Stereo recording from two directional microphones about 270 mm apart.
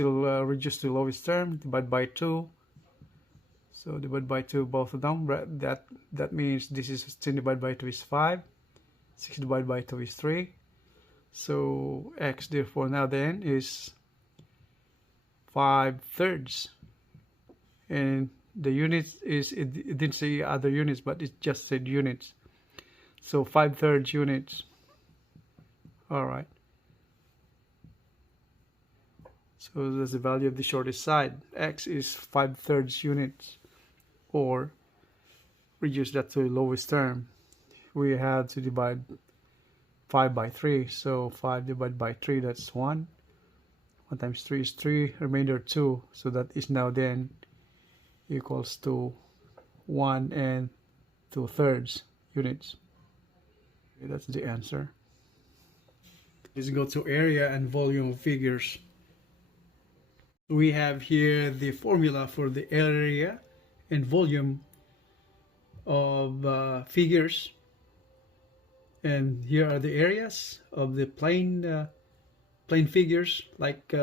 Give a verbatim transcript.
will uh, reduce to lowest term, divide by two. So divide by two both of them. That that means this is ten divided by two is five. six divided by two is three. So x therefore now then is five thirds. And the units is, it, it didn't say other units, but it just said units. So five thirds units. Alright. So that's the value of the shortest side. X is five thirds units. Or reduce that to the lowest term. We have to divide five by three. So five divided by three, that's one. one times three is three. Remainder two. So that is now then equals to one and two thirds units. Okay, that's the answer. Let's go to area and volume of figures. We have here the formula for the area and volume of uh, figures, and here are the areas of the plane uh, plane figures like uh,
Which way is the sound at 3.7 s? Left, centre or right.
Centre.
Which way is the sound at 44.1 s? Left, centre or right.
Centre.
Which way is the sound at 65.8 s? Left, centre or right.
Left.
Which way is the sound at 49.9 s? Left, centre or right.
Centre.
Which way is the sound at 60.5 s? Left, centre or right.
Left.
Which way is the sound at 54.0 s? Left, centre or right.
Centre.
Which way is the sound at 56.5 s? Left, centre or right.
Left.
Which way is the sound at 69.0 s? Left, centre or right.
Left.